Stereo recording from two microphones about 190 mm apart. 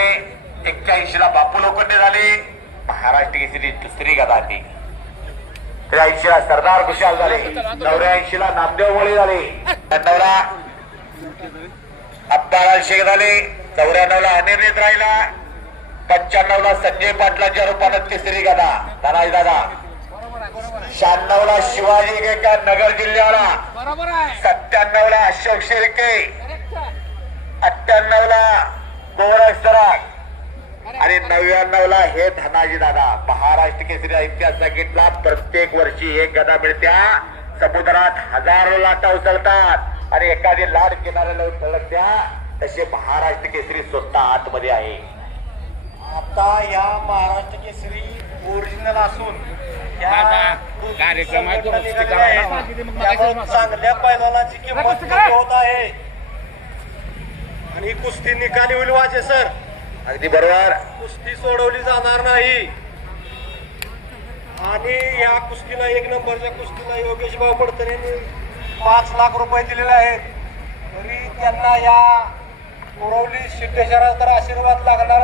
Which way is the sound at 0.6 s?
60° left (ahead or behind).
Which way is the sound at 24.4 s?
70° right (ahead or behind).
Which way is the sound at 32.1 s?
45° right (ahead or behind).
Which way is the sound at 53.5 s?
80° right.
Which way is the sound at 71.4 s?
85° right.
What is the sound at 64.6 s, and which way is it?
A man's voice, 90° right.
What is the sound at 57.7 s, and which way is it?
A man's voice, 90° right.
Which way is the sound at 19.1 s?
55° right (ahead or behind).